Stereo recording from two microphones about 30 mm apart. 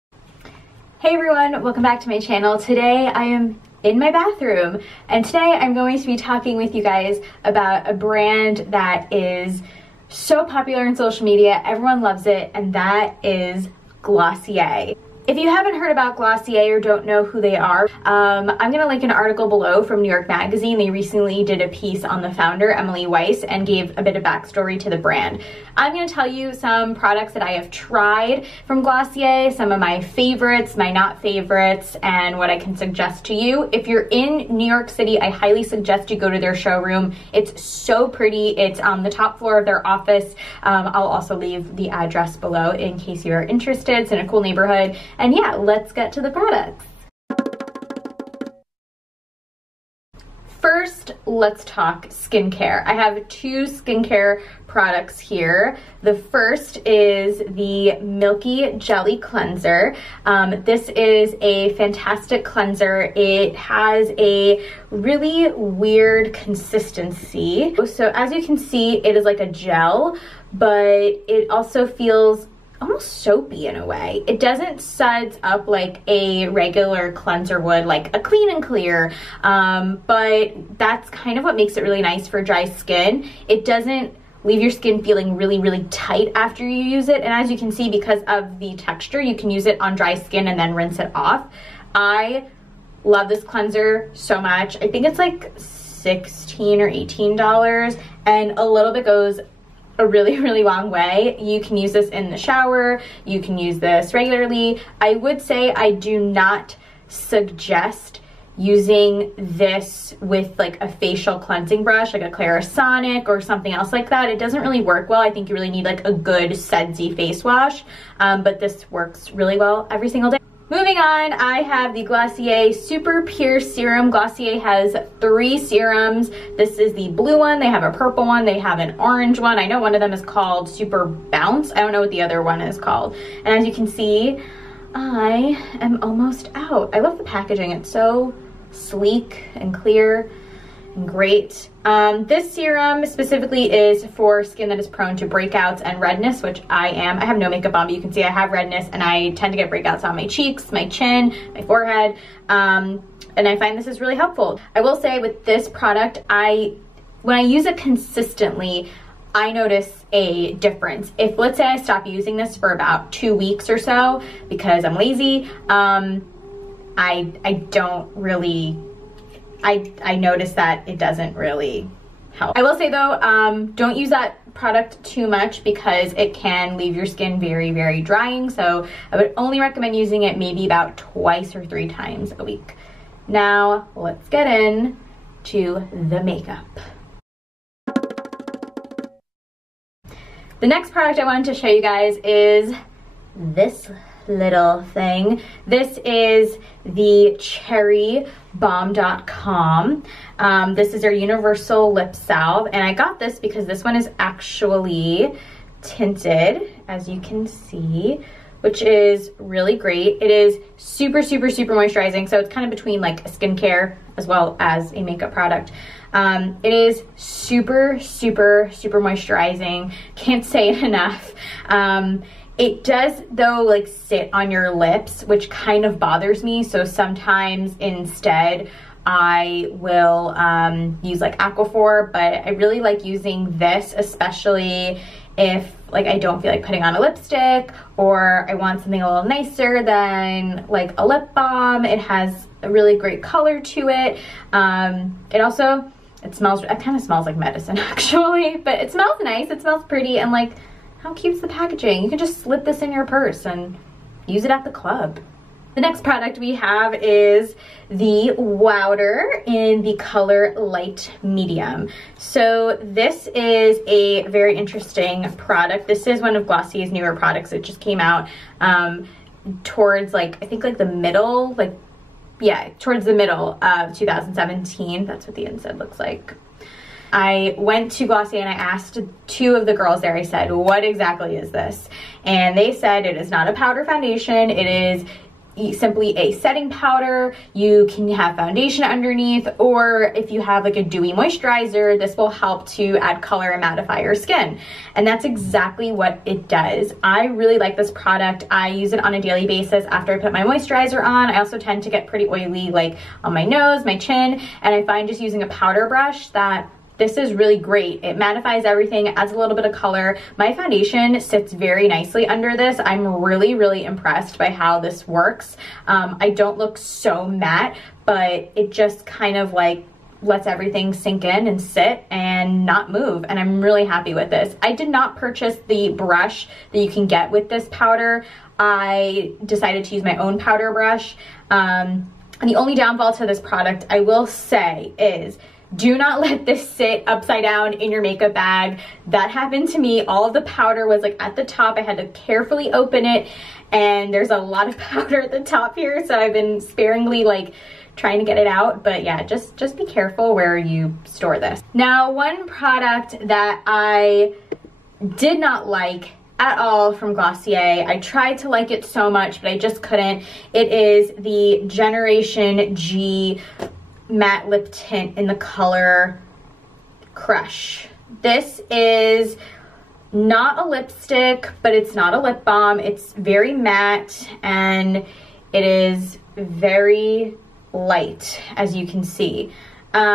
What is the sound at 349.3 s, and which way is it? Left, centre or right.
A woman's voice, centre.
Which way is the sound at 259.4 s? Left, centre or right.
Centre.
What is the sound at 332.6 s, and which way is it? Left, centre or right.
A woman's voice, centre.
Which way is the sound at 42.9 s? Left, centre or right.
Right.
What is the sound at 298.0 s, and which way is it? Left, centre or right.
Speech, centre.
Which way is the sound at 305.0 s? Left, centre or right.
Centre.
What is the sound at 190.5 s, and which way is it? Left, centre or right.
A woman's voice, centre.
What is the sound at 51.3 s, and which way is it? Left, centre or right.
A woman's voice, centre.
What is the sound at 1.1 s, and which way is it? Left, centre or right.
Speech, centre.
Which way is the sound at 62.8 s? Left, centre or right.
Centre.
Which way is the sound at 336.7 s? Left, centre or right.
Centre.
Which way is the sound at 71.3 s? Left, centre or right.
Centre.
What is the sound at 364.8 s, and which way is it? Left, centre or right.
A woman's voice, centre.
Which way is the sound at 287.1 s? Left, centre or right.
Centre.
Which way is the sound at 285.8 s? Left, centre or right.
Centre.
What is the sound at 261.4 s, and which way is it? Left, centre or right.
Speech, centre.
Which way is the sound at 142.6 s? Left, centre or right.
Centre.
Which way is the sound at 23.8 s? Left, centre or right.
Centre.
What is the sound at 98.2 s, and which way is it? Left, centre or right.
A woman's voice, centre.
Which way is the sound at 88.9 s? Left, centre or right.
Centre.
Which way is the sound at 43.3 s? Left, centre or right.
Centre.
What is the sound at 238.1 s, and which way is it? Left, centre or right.
A woman's voice, centre.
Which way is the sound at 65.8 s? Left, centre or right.
Centre.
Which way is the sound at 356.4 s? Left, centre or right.
Centre.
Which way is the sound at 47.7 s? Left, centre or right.
Centre.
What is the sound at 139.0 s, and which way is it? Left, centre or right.
A woman's voice, centre.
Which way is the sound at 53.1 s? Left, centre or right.
Centre.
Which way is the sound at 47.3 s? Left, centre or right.
Centre.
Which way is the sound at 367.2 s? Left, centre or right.
Centre.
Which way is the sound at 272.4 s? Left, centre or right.
Centre.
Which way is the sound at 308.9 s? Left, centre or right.
Centre.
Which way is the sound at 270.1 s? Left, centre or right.
Centre.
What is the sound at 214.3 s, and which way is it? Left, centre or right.
Speech, centre.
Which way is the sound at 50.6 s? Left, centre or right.
Centre.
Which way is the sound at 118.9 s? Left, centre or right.
Centre.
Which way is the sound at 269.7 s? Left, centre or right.
Right.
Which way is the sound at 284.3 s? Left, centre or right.
Centre.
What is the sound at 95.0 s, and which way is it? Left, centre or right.
A woman's voice, centre.